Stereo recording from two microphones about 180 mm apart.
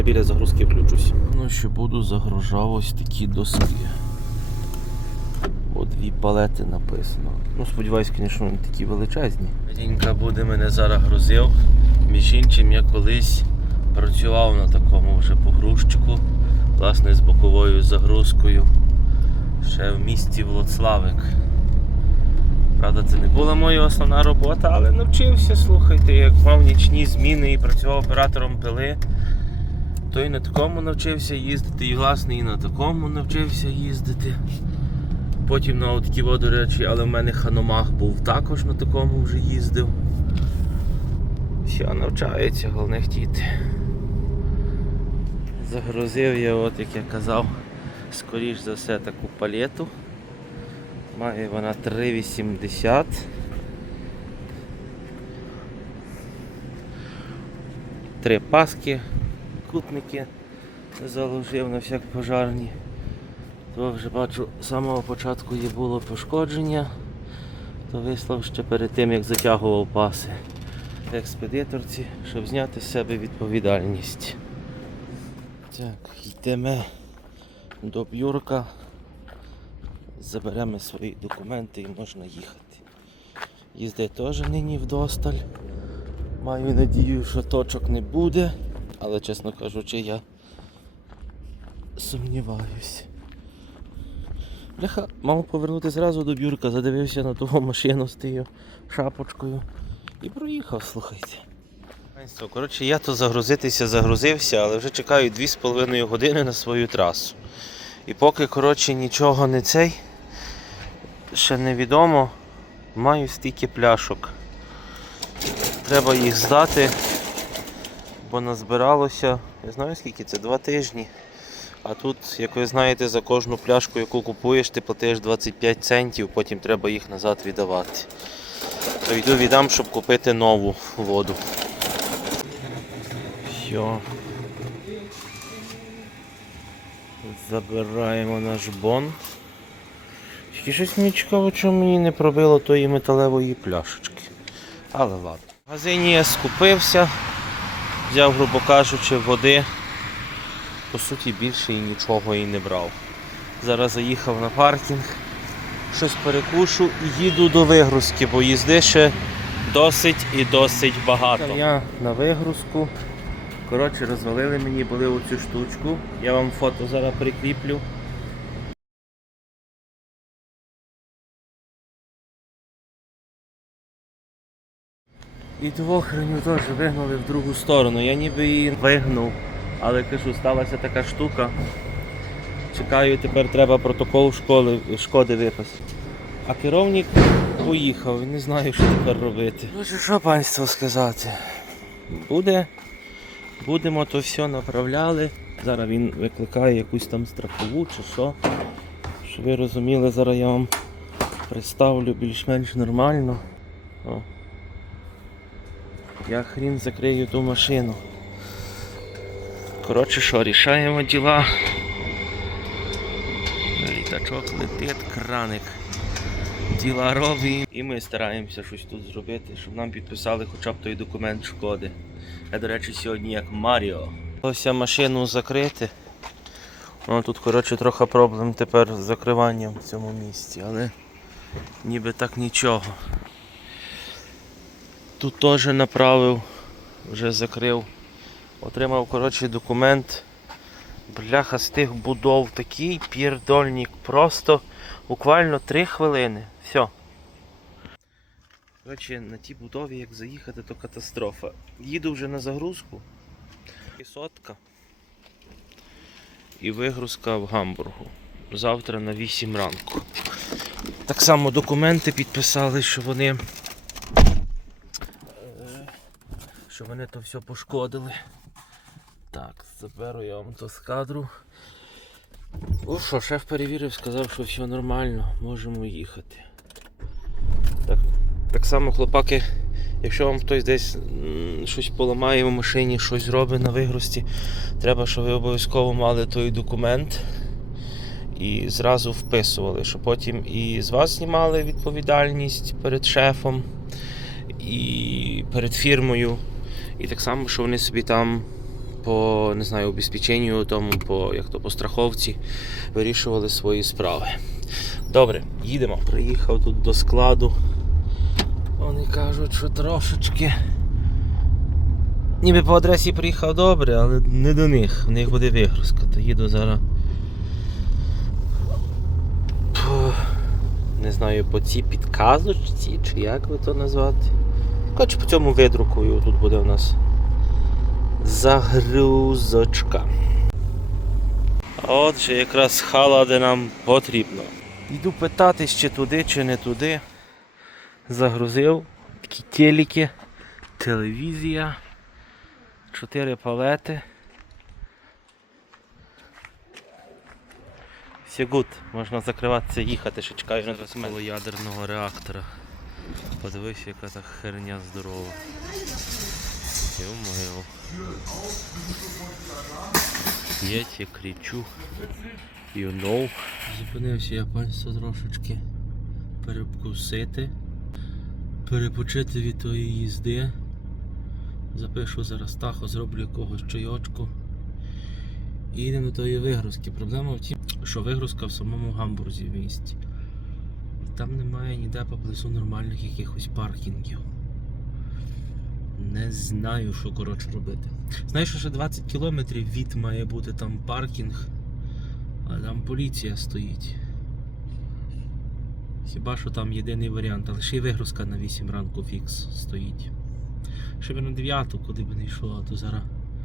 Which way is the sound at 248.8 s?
5° right (ahead or behind).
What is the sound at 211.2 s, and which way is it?
Speech, 10° left (ahead or behind).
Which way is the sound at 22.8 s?
15° right (ahead or behind).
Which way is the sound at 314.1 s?
15° right (ahead or behind).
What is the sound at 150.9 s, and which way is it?
Speech, 15° right (ahead or behind).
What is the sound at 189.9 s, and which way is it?
Speech, 15° right (ahead or behind).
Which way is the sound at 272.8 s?
20° left (ahead or behind).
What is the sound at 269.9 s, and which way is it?
Speech, 25° left (ahead or behind).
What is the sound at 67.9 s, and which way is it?
Speech, 10° right (ahead or behind).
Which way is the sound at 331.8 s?
10° right (ahead or behind).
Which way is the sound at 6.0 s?
35° right (ahead or behind).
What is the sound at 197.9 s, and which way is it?
Speech, 35° left (ahead or behind).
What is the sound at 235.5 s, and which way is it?
Speech, 15° right (ahead or behind).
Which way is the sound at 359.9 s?
5° left (ahead or behind).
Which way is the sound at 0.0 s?
35° right (ahead or behind).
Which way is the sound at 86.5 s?
20° right (ahead or behind).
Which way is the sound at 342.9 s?
10° right (ahead or behind).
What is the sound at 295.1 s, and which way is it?
Speech, 30° right (ahead or behind).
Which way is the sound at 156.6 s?
35° right (ahead or behind).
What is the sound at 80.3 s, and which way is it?
Speech, 30° right (ahead or behind).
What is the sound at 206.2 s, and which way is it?
Speech, 15° left (ahead or behind).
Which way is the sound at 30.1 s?
25° right (ahead or behind).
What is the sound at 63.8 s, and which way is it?
Speech, centre (ahead or behind).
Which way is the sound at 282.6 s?
20° right (ahead or behind).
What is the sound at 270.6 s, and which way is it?
Speech, 15° left (ahead or behind).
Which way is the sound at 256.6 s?
5° left (ahead or behind).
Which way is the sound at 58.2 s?
5° right (ahead or behind).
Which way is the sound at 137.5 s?
10° right (ahead or behind).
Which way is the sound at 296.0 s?
15° right (ahead or behind).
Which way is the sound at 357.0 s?
5° left (ahead or behind).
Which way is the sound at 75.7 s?
45° right (ahead or behind).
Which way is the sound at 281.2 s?
Centre (ahead or behind).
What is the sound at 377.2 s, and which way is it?
Speech, 5° right (ahead or behind).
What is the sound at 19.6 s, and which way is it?
Speech, 15° right (ahead or behind).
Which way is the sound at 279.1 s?
5° right (ahead or behind).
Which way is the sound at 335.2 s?
20° right (ahead or behind).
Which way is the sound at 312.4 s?
25° right (ahead or behind).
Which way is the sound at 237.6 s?
20° right (ahead or behind).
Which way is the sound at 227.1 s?
Centre (ahead or behind).